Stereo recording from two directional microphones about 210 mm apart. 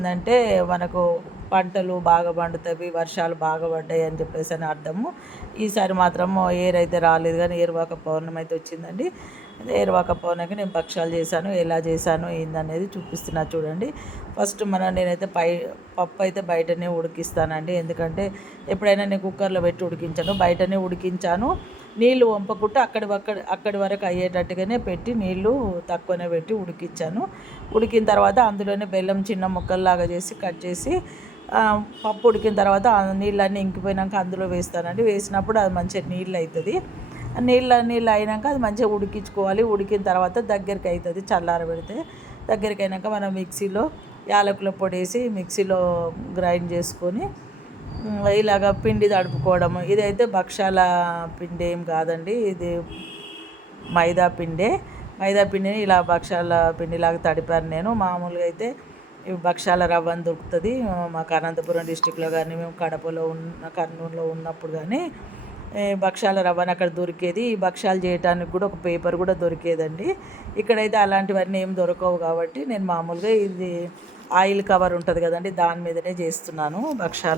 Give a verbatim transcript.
అంటే మనకు పంటలు బాగా పండుతాయి, వర్షాలు బాగా పడ్డాయి అని చెప్పేసి అని అర్థము. ఈసారి మాత్రం ఏరు అయితే రాలేదు, కానీ ఏరువాక పౌర్ణమి అయితే వచ్చిందండి. ఏరువాక పౌర్ణమికి నేను భక్షాలు చేశాను. ఎలా చేశాను ఏందనేది చూపిస్తున్నా చూడండి. ఫస్ట్ మన నేనైతే పై పప్పు అయితే బయటనే ఉడికిస్తానండి, ఎందుకంటే ఎప్పుడైనా నేను కుక్కర్లో పెట్టి ఉడికించాను, బయటనే ఉడికించాను. నీళ్ళు వంపకుంటే అక్కడి అక్కడి అక్కడి వరకు అయ్యేటట్టుగానే పెట్టి నీళ్ళు తక్కువనే పెట్టి ఉడికించాను. ఉడికిన తర్వాత అందులోనే బెల్లం చిన్న ముక్కల్లాగా చేసి కట్ చేసి పప్పు ఉడికిన తర్వాత నీళ్ళన్నీ ఇంకిపోయినాక అందులో వేస్తానండి. వేసినప్పుడు అది మంచిగా నీళ్ళు అవుతుంది. నీళ్ళ నీళ్ళు అయినాక అది మంచిగా ఉడికించుకోవాలి. ఉడికిన తర్వాత దగ్గరికి అవుతుంది, చల్లార పెడితే దగ్గరికి అయినాక మనం మిక్సీలో యాలకుల పొడి వేసి మిక్సీలో గ్రైండ్ చేసుకొని ఇలాగ పిండి తడుపుకోవడము. ఇదైతే భక్షాల పిండి ఏం కాదండి, ఇది మైదా పిండే. మైదా పిండిని ఇలా భక్షాల పిండిలాగా తడిపాను నేను. మామూలుగా అయితే భక్షాల రవ్వ అని దొరుకుతుంది మాకు అనంతపురం డిస్టిక్లో కానీ, మేము కడపలో ఉన్న కర్నూలులో ఉన్నప్పుడు కానీ భక్షాల రవ్వని అక్కడ దొరికేది. ఈ భక్షాలు చేయడానికి కూడా ఒక పేపర్ కూడా దొరికేదండి. ఇక్కడైతే అలాంటివన్నీ ఏం దొరకవు కాబట్టి నేను మామూలుగా ఇది ఆయిల్ కవర్ ఉంటుంది కదండి, దాని మీదనే చేస్తున్నాను భక్షాలు.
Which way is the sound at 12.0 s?
5° right (ahead or behind).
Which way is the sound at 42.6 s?
5° right (ahead or behind).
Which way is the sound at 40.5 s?
45° right (ahead or behind).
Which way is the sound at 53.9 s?
10° right (ahead or behind).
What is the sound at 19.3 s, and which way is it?
A woman's voice, 5° right (ahead or behind).